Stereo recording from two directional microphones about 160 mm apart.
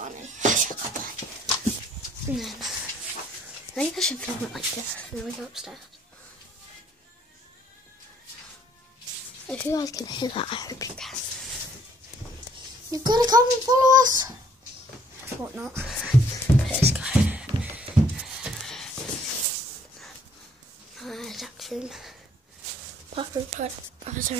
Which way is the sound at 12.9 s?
25° right (ahead or behind).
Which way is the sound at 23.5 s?
50° right (ahead or behind).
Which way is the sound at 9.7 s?
20° left (ahead or behind).